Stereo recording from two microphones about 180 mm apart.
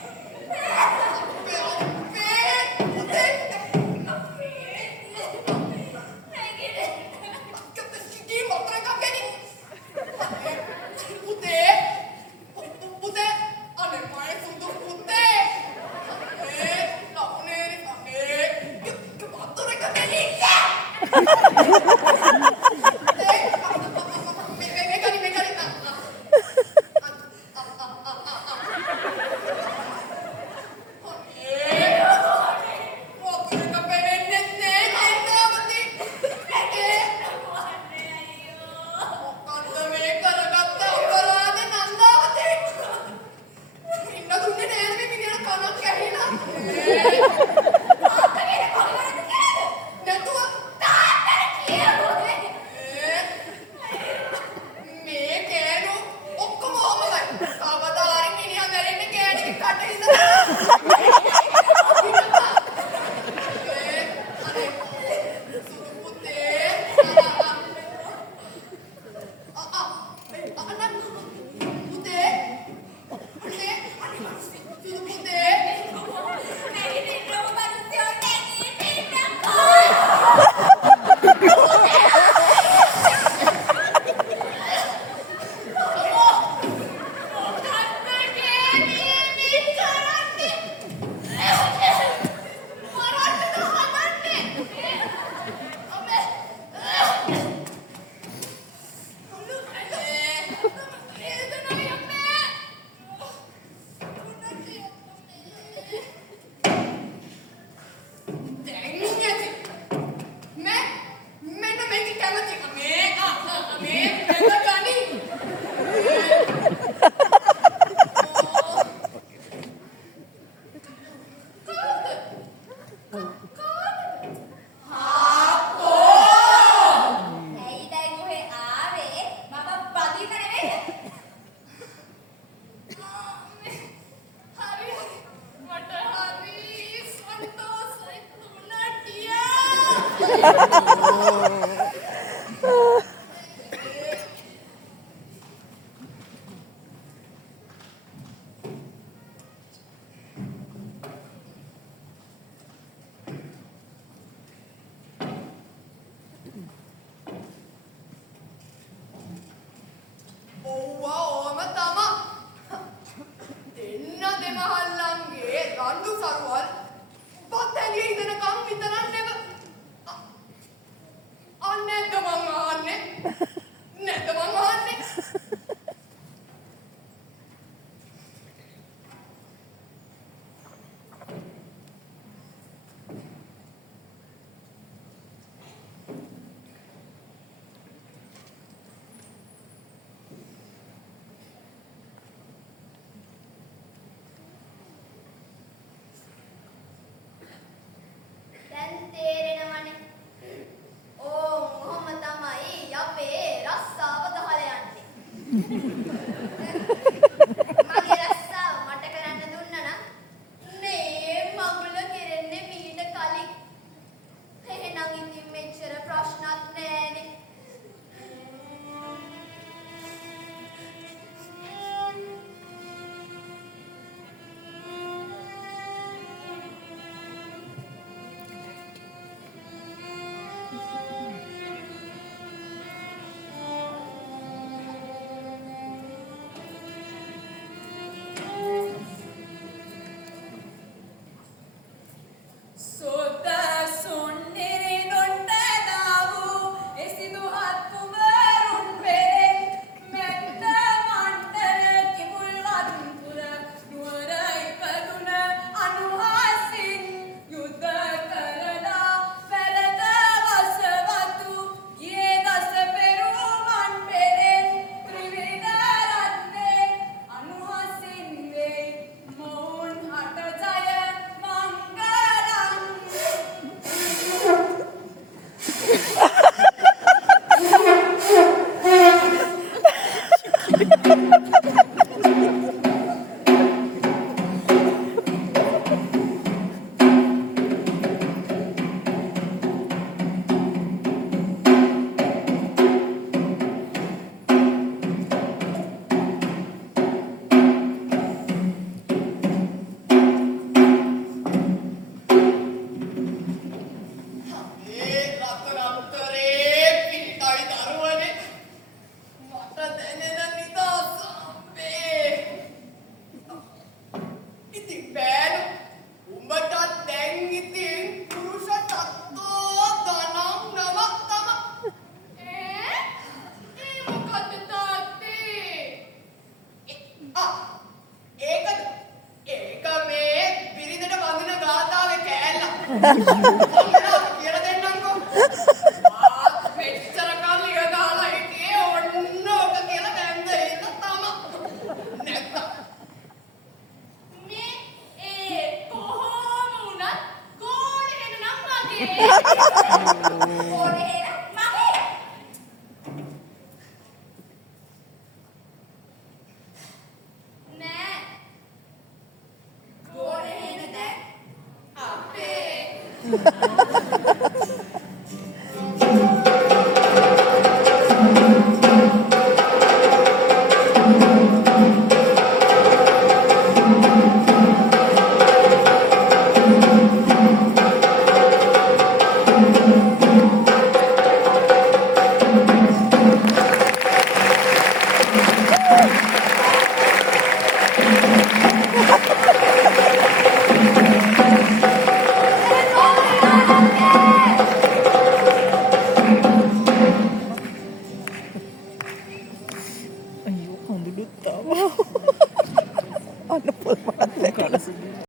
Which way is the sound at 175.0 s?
15° right (ahead or behind).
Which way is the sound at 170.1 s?
Centre (ahead or behind).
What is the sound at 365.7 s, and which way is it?
Music, 40° right (ahead or behind).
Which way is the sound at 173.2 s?
15° right (ahead or behind).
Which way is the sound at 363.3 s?
20° right (ahead or behind).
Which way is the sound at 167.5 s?
Centre (ahead or behind).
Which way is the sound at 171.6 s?
Centre (ahead or behind).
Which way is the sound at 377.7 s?
45° right (ahead or behind).